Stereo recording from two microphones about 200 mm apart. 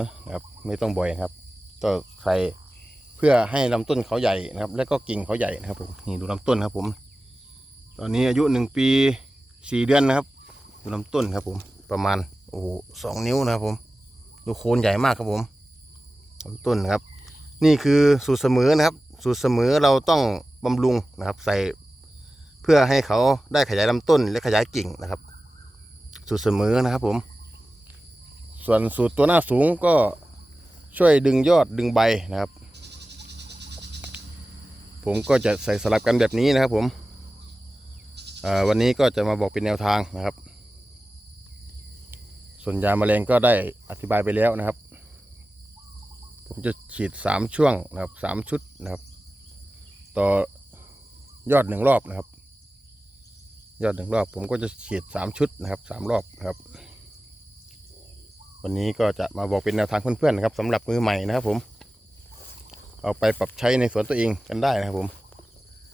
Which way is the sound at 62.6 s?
Centre (ahead or behind).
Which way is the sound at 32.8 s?
60° right (ahead or behind).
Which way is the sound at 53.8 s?
5° right (ahead or behind).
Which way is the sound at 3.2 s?
5° right (ahead or behind).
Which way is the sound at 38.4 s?
Centre (ahead or behind).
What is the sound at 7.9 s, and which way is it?
Speech, centre (ahead or behind).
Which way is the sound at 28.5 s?
10° right (ahead or behind).